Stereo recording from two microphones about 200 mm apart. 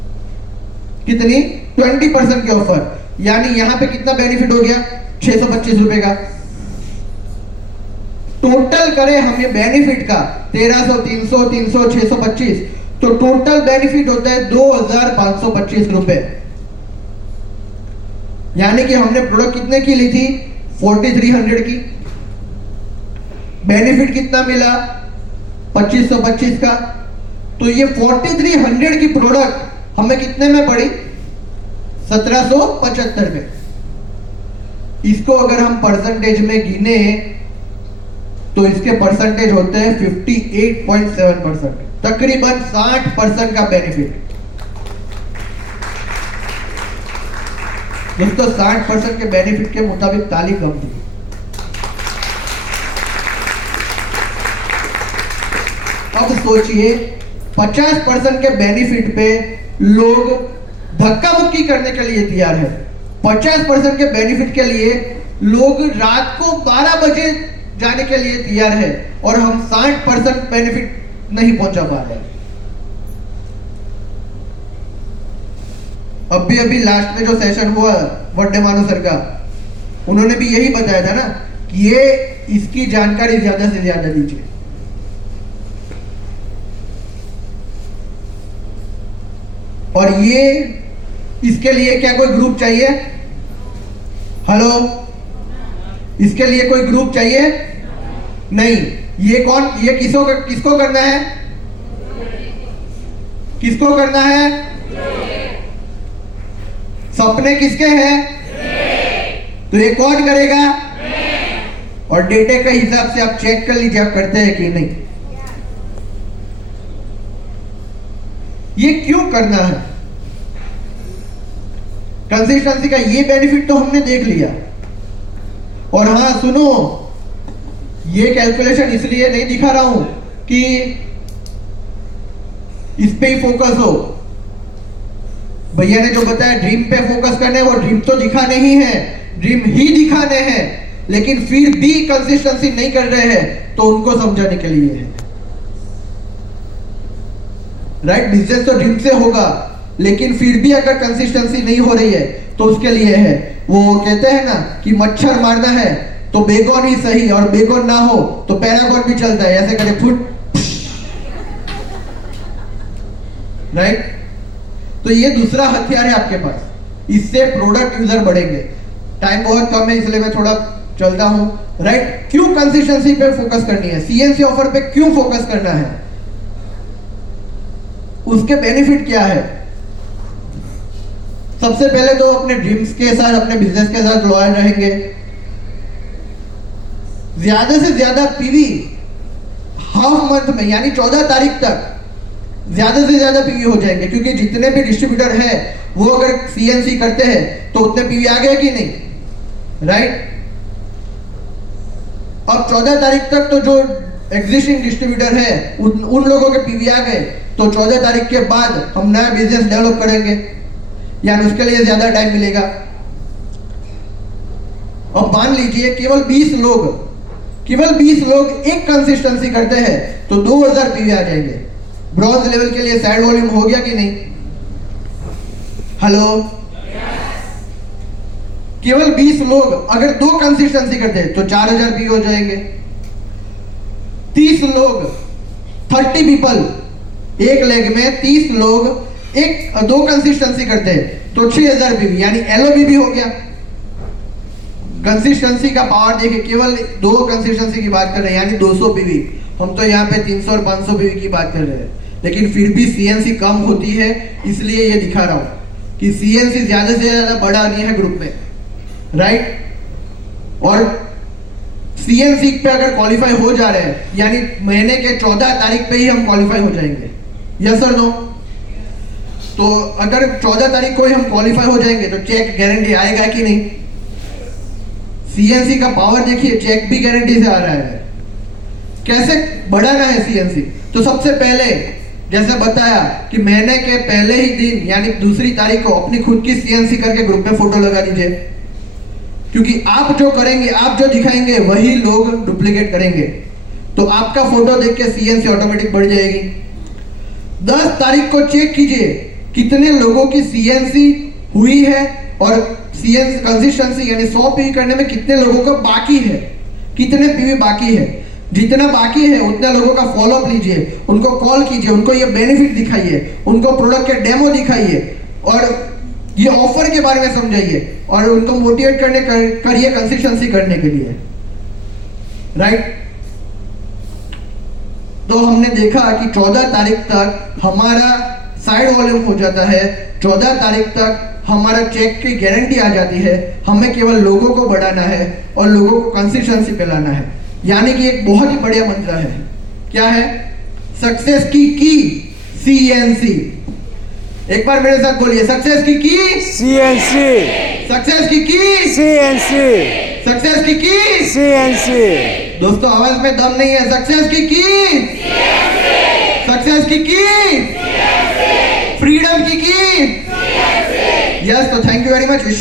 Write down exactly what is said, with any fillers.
कितनी? बीस परसेंट की ऑफर, यानी यहां पे कितना बेनिफिट हो गया? छह सौ पच्चीस रुपए का। टोटल करें हम ये बेनिफिट का तेरह सौ, तीन सौ, तीन सौ, छह सौ पच्चीस, तो टोटल बेनिफिट होता है दो हजार पांच सौ पच्चीस रुपए। यानी कि हमने प्रोडक्ट कितने की ली थी? फोर्टी थ्री हंड्रेड की। बेनिफिट कितना मिला? पच्चीस सौ पच्चीस का। तो ये फोर्टी थ्री हंड्रेड की प्रोडक्ट हमें कितने में पड़ी? सत्रह सौ पचहत्तर में। इसको अगर हम परसेंटेज में गिने तो इसके परसेंटेज होते हैं अट्ठावन पॉइंट सात परसेंट, तकरीबन साठ परसेंट का बेनिफिट। दोस्तों साठ परसेंट के बेनिफिट के मुताबिक ताली कम थी। अब सोचिए पचास परसेंट के बेनिफिट पे लोग धक्का मुक्की करने के लिए तैयार है। पचास परसेंट के बेनिफिट के लिए लोग रात को बारह बजे जाने के लिए तैयार है, और हम साठ परसेंट बेनिफिट नहीं पहुंचा पा रहे। अभी अभी लास्ट में जो सेशन हुआ वड्डेमानु सर का, उन्होंने भी यही बताया था ना कि ये इसकी जानकारी ज्यादा से ज्यादा दीजिए। और ये इसके लिए क्या कोई ग्रुप चाहिए? हेलो, इसके लिए कोई ग्रुप चाहिए? नहीं। ये कौन, ये किसको किसको करना है? किसको करना है? सपने किसके हैं? तो ये कौन करेगा? और डेटे के हिसाब से आप चेक कर लीजिए आप करते हैं कि नहीं। ये क्यों करना है? कंसिस्टेंसी का ये बेनिफिट तो हमने देख लिया। और हाँ सुनो, ये कैलकुलेशन इसलिए नहीं दिखा रहा हूं कि इस पे ही फोकस हो। भैया ने जो बताया ड्रीम पे फोकस करने, वो ड्रीम तो दिखाने ही है, ड्रीम ही दिखाने हैं, लेकिन फिर भी कंसिस्टेंसी नहीं कर रहे हैं तो उनको समझाने के लिए है। राइट, बिजनेस तो ड्रीम से होगा, लेकिन फिर भी अगर कंसिस्टेंसी नहीं हो रही है तो उसके लिए है। वो कहते हैं ना कि मच्छर मारना है तो बेगोन ही सही, और बेगोन ना हो तो पैरागोन भी चलता है, ऐसे करे फुट। राइट, तो ये दूसरा हथियार है आपके पास, इससे प्रोडक्ट यूजर बढ़ेंगे। टाइम बहुत कम है इसलिए मैं थोड़ा चलता हूं। राइट, क्यों कंसिस्टेंसी पे फोकस करनी है? सीएनसी ऑफर पे क्यों फोकस करना है? उसके बेनिफिट क्या है? सबसे पहले तो अपने ड्रीम्स के साथ, अपने बिजनेस के साथ लॉयल रहेंगे। ज्यादा से ज्यादा पीवी हाफ मंथ में यानी चौदह तारीख तक ज्यादा से ज्यादा पीवी हो जाएंगे, क्योंकि जितने भी डिस्ट्रीब्यूटर है वो अगर सीएनसी करते हैं तो उतने पीवी आ गए कि नहीं, राइट। अब चौदह तारीख तक तो जो एग्जिस्टिंग डिस्ट्रीब्यूटर है उन, उन लोगों के पीवी आ गए, तो चौदह तारीख के बाद हम नया बिजनेस डेवलप करेंगे, यानी उसके लिए ज्यादा टाइम मिलेगा। अब मान लीजिए केवल बीस लोग केवल बीस लोग एक कंसिस्टेंसी करते हैं तो दो हज़ार पीवी आ जाएंगे। ब्रॉन्ज लेवल के लिए साइड वॉल्यूम हो गया कि नहीं? हेलो, केवल बीस लोग अगर दो कंसिस्टेंसी करते हैं तो चार हज़ार पीवी हो जाएंगे। तीस लोग तीस पीपल एक लेग में तीस लोग एक दो कंसिस्टेंसी करते हैं तो छह हज़ार पीवी, यानी एलओबी भी हो गया। कंसिस्टेंसी का पावर देखिए, केवल दो कंसिस्टेंसी की बात कर रहे हैं यानी दो सौ पीवी। हम तो यहाँ पे तीन सौ और पाँच सौ पीवी की बात कर रहे हैं, लेकिन फिर भी सीएनसी कम होती है, इसलिए ये दिखा रहा हूं कि सीएनसी ज्यादा से ज्यादा बड़ा नहीं है ग्रुप में, राइट। और सीएनसी पे अगर क्वालिफाई हो जा रहे हैं यानी महीने के चौदह तारीख पे ही हम क्वालिफाई हो जाएंगे, यस और नो? तो अगर चौदह तारीख को ही हम क्वालिफाई हो जाएंगे तो चेक गारंटी आएगा कि नहीं? सीएनसी का पावर देखिए, चेक भी गारंटी से आ रहा है। कैसे बढ़ाना है सीएनसी? तो सबसे पहले जैसे बताया कि महीने के पहले ही दिन यानी दूसरी तारीख को अपनी खुद की सीएनसी करके ग्रुप में फोटो लगा दीजिए, क्योंकि आप जो करेंगे, आप जो दिखाएंगे वही लोग डुप्लीकेट करेंगे, तो आपका फोटो देख के सीएनसी ऑटोमेटिक बढ़ जाएगी। दस तारीख को चेक कीजिए कितने लोगों की सीएनसी हुई है और सीएनसी कंसिस्टेंसी यानी सौ पीवी करने में कितने लोगों का बाकी है, कितने पीवी बाकी है। जितना बाकी है उतने लोगों का फॉलोअप लीजिए, उनको कॉल कीजिए, उनको ये बेनिफिट दिखाइए, उनको प्रोडक्ट के डेमो दिखाइए और ये ऑफर के बारे में समझाइए और उनको मोटिवेट करने कर, करिए कंसिस्टेंसी करने के लिए, राइट। तो हमने देखा कि चौदह तारीख तक हमारा साइड वॉल्यूम हो जाता है, चौदह तारीख तक हमारा चेक की गारंटी आ जाती है। हमें केवल लोगों को बढ़ाना है और लोगों को कंसिस्टेंसी पे लाना है, यानी कि एक बहुत ही बढ़िया मंत्र है। क्या है? सक्सेस की की सीएनसी। एक बार मेरे साथ बोलिए, सक्सेस की की सीएनसी, सक्सेस की की सीएनसी, सक्सेस की की सीएनसी। दोस्तों आवाज में दम नहीं है। सक्सेस की की सीएनसी, सक्सेस की की सीएनसी, फ्रीडम की की। यस, तो थैंक यू वेरी मच।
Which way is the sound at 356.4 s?
40° right (ahead or behind).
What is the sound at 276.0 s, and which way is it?
A man's voice, 40° right (ahead or behind).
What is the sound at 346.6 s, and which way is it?
Speech, 5° left (ahead or behind).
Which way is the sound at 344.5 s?
45° right (ahead or behind).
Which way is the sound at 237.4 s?
40° right (ahead or behind).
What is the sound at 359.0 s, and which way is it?
A man's voice, 40° right (ahead or behind).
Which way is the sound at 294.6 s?
45° right (ahead or behind).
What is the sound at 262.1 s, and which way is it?
A man's voice, 40° right (ahead or behind).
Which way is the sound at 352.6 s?
45° right (ahead or behind).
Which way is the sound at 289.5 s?
40° right (ahead or behind).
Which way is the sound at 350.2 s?
40° right (ahead or behind).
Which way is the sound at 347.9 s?
45° right (ahead or behind).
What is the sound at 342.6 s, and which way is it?
A man's voice, 45° right (ahead or behind).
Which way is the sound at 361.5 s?
45° right (ahead or behind).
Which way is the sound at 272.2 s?
40° right (ahead or behind).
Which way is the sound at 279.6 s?
40° right (ahead or behind).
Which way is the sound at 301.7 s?
40° right (ahead or behind).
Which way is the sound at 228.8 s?
40° right (ahead or behind).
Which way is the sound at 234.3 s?
40° right (ahead or behind).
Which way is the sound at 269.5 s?
40° right (ahead or behind).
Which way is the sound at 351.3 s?
5° left (ahead or behind).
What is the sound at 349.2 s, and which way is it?
Speech, 5° left (ahead or behind).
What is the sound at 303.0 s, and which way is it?
A man's voice, 40° right (ahead or behind).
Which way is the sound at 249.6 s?
40° right (ahead or behind).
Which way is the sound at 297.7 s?
45° right (ahead or behind).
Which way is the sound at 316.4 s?
40° right (ahead or behind).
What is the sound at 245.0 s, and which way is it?
A man's voice, 40° right (ahead or behind).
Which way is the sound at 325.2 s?
40° right (ahead or behind).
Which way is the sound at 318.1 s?
45° right (ahead or behind).